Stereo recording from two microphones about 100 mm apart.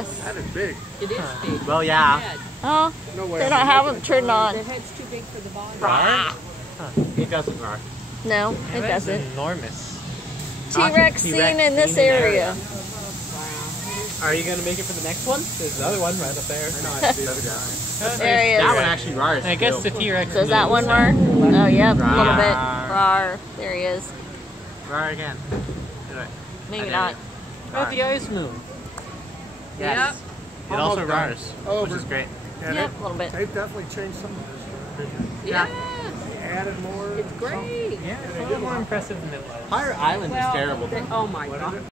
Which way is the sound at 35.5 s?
Centre (ahead or behind).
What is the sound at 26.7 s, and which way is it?
Speech, 5° left (ahead or behind).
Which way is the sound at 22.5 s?
10° right (ahead or behind).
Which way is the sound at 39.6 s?
Centre (ahead or behind).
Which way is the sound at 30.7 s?
10° right (ahead or behind).